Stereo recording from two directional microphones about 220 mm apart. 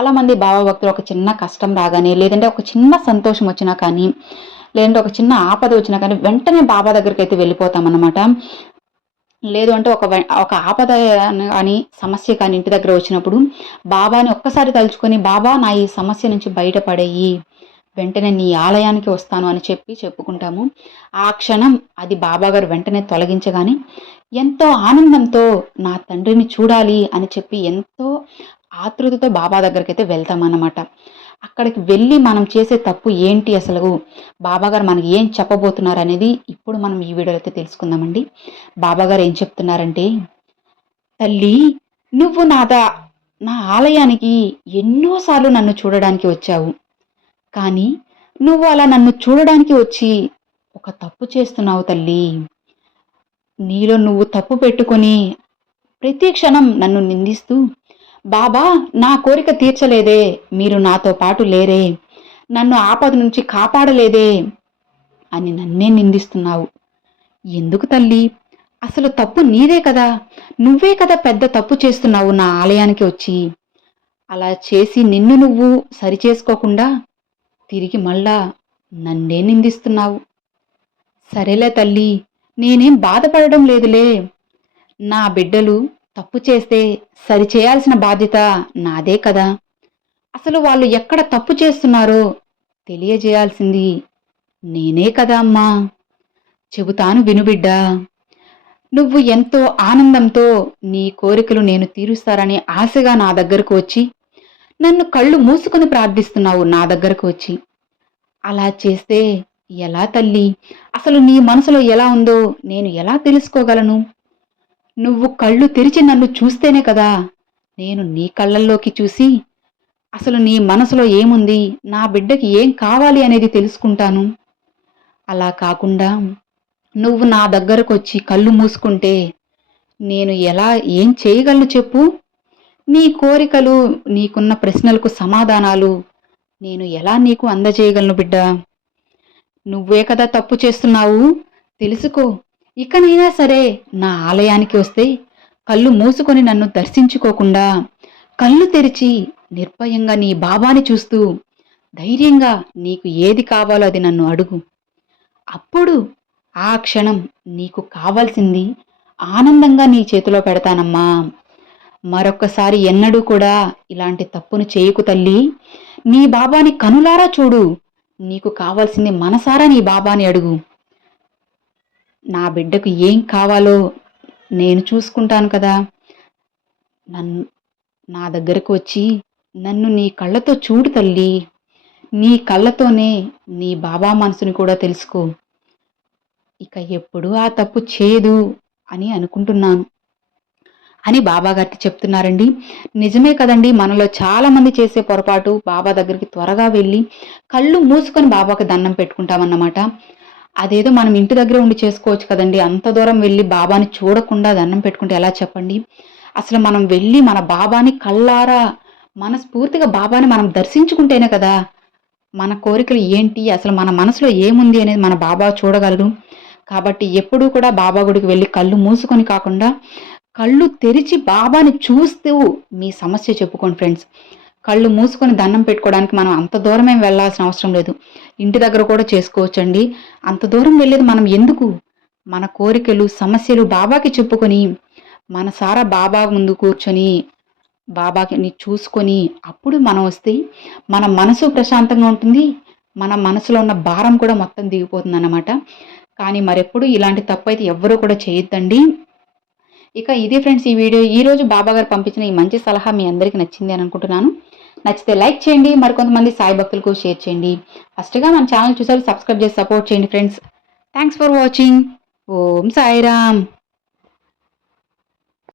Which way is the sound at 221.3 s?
40° left (ahead or behind).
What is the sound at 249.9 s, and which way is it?
Speech, 35° left (ahead or behind).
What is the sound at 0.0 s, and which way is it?
Speech, 25° left (ahead or behind).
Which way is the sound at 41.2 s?
35° left (ahead or behind).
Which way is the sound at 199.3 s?
40° left (ahead or behind).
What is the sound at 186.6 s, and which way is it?
Speech, 40° left (ahead or behind).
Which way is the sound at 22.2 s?
35° left (ahead or behind).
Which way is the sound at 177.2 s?
40° left (ahead or behind).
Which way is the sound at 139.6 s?
30° left (ahead or behind).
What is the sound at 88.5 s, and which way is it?
Speech, 40° left (ahead or behind).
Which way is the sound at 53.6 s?
30° left (ahead or behind).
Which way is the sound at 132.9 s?
35° left (ahead or behind).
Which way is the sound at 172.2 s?
40° left (ahead or behind).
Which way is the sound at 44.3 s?
30° left (ahead or behind).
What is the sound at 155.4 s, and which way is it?
Speech, 45° left (ahead or behind).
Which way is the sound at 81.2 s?
40° left (ahead or behind).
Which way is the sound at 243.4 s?
40° left (ahead or behind).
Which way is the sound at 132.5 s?
35° left (ahead or behind).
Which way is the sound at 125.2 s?
40° left (ahead or behind).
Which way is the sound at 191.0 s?
45° left (ahead or behind).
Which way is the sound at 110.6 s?
40° left (ahead or behind).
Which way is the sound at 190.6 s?
40° left (ahead or behind).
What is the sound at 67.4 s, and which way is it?
A woman's voice, 40° left (ahead or behind).